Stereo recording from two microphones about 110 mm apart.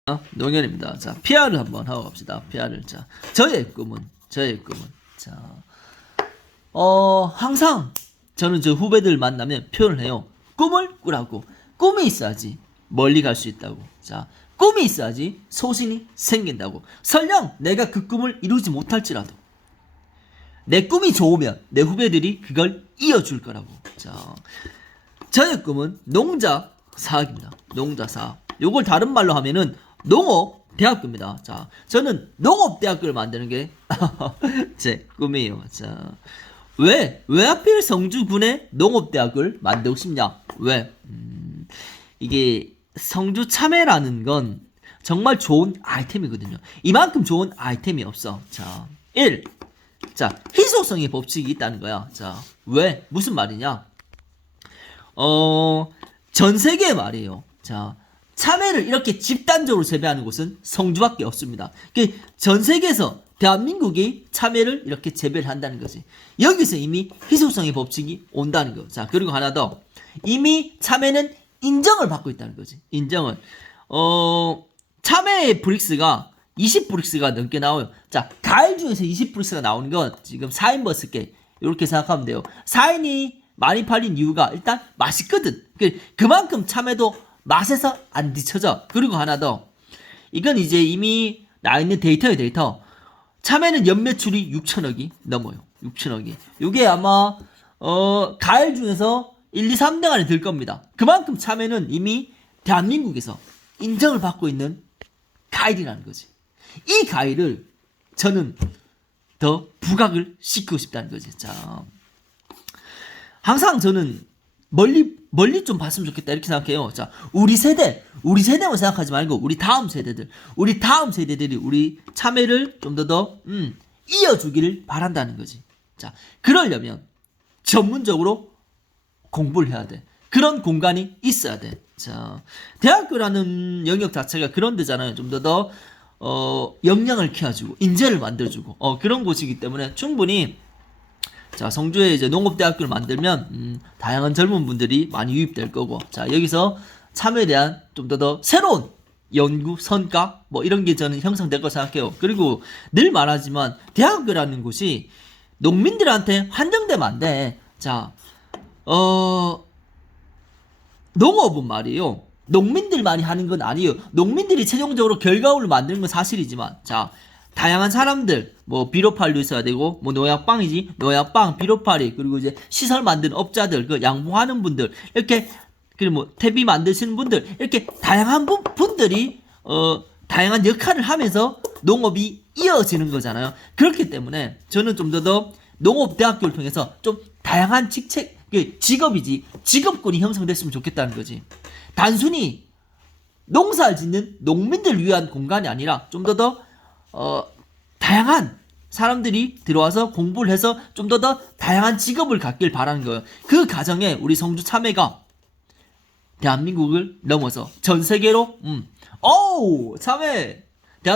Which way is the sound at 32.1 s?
30° left (ahead or behind).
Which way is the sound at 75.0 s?
5° left (ahead or behind).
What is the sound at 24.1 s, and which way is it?
Speech, 20° left (ahead or behind).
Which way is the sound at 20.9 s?
20° left (ahead or behind).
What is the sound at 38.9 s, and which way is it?
Speech, 25° left (ahead or behind).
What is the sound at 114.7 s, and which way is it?
Speech, 15° left (ahead or behind).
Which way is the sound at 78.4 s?
35° left (ahead or behind).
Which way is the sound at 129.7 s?
5° left (ahead or behind).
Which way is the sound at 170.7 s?
5° left (ahead or behind).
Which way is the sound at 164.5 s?
10° left (ahead or behind).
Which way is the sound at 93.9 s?
5° left (ahead or behind).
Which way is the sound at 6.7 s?
30° left (ahead or behind).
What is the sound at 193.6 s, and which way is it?
Speech, 25° left (ahead or behind).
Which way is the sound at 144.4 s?
20° left (ahead or behind).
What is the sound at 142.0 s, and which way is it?
Speech, 5° left (ahead or behind).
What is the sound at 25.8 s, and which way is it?
Speech, 20° left (ahead or behind).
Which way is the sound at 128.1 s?
25° left (ahead or behind).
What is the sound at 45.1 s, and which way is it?
Speech, 15° left (ahead or behind).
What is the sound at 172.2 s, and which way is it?
Speech, 25° left (ahead or behind).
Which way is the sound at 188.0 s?
5° left (ahead or behind).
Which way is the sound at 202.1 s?
5° left (ahead or behind).